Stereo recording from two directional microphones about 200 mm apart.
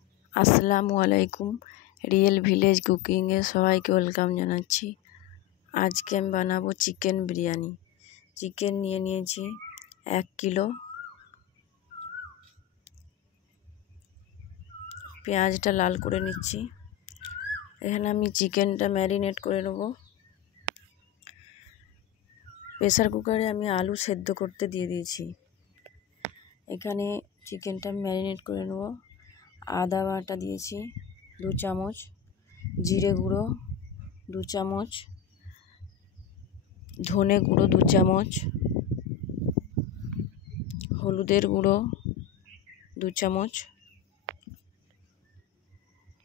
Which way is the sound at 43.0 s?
40° left (ahead or behind).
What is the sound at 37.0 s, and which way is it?
Speech, 35° left (ahead or behind).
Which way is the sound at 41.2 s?
40° left (ahead or behind).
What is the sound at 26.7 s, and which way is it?
Speech, 15° left (ahead or behind).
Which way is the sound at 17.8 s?
35° left (ahead or behind).